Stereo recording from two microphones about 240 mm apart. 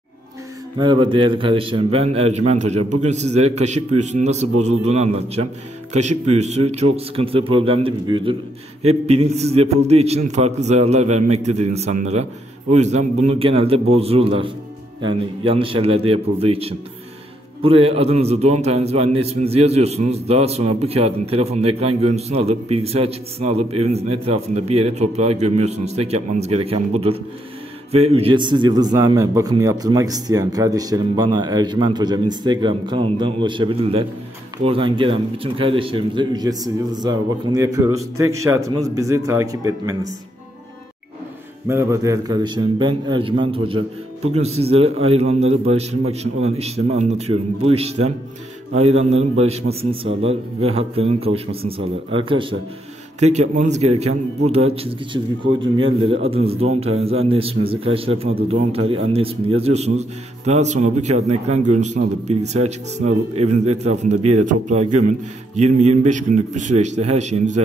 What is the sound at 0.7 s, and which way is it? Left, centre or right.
A man's voice, centre.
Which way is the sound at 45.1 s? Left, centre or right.
Right.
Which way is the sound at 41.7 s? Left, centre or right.
Centre.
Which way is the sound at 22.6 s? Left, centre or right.
Right.